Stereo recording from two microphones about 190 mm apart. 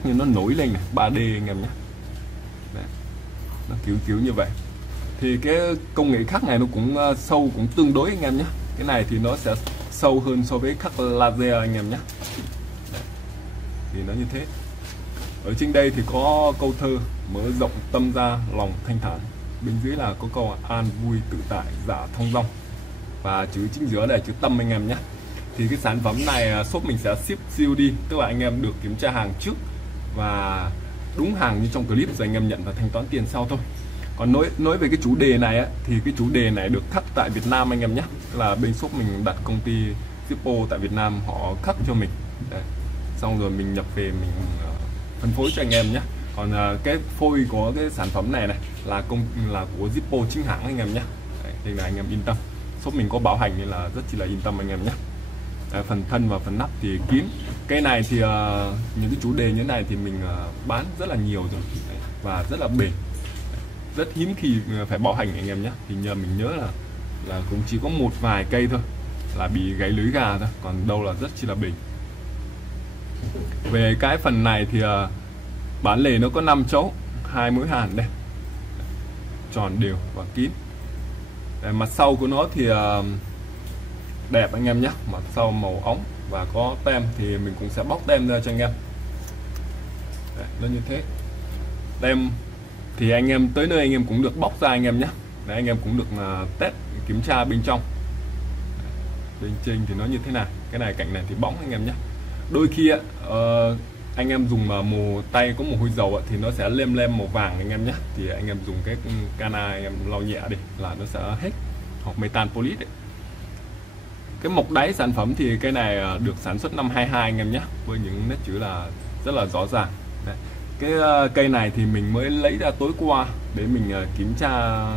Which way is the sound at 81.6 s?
10° right (ahead or behind).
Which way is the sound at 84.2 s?
15° right (ahead or behind).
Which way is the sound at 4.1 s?
15° right (ahead or behind).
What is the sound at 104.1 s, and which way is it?
Speech, 15° right (ahead or behind).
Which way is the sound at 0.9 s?
10° right (ahead or behind).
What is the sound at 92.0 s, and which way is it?
Speech, 5° right (ahead or behind).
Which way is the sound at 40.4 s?
15° right (ahead or behind).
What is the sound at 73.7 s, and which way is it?
Speech, 10° right (ahead or behind).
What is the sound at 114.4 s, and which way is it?
Speech, 5° right (ahead or behind).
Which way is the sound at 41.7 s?
15° right (ahead or behind).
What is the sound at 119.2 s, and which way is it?
Speech, 5° right (ahead or behind).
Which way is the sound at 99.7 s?
10° right (ahead or behind).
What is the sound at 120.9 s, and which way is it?
Speech, 15° right (ahead or behind).